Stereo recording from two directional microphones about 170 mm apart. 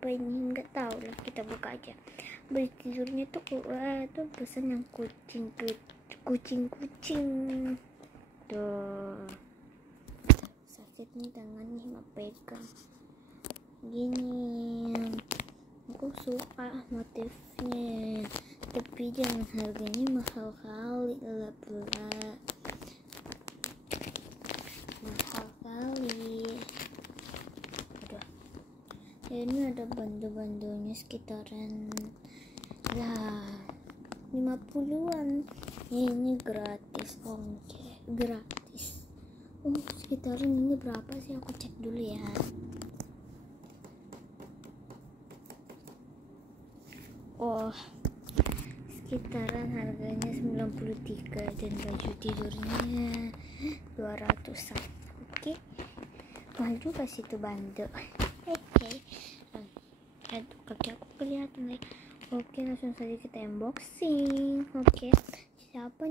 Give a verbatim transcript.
apa ini, nggak tahu lah, kita buka aja. Beli tidurnya tuh uh, tuh pesan yang kucing kucing kucing tuh, sakit nih tangannya nggak pegang gini. Aku suka motifnya, tapi jangan harganya mahal kali lah pula, mahal kali. Udah, ini ada bandu-bandunya sekitaran lah lima puluhan. Ini gratis, ongkir gratis. Oh, sekitaran ini berapa sih? Aku cek dulu ya. Oh, sekitaran harganya sembilan puluh tiga dan baju tidurnya dua ratusan. Oke, mahal juga sih tuh bandu. Oke, aduh kaki aku kelihatan. Oke, langsung saja kita unboxing. Oke, siapa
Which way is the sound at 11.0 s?
20° right (ahead or behind).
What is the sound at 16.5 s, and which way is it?
Speech, centre (ahead or behind).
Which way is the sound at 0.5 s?
10° left (ahead or behind).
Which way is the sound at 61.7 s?
45° left (ahead or behind).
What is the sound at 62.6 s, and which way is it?
Speech, 15° left (ahead or behind).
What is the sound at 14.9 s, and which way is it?
Speech, 45° left (ahead or behind).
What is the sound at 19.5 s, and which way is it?
Speech, centre (ahead or behind).